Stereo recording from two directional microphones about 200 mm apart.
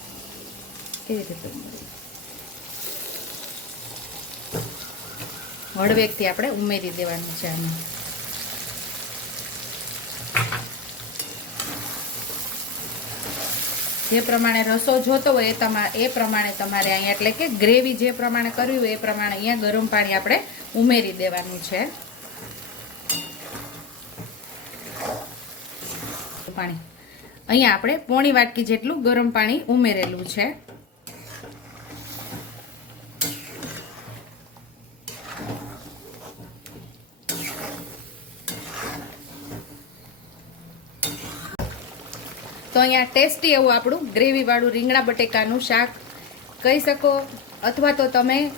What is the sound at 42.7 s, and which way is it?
A woman's voice, 50° left (ahead or behind).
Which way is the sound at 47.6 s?
50° left (ahead or behind).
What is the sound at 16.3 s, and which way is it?
A woman's voice, 50° left (ahead or behind).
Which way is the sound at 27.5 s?
55° left (ahead or behind).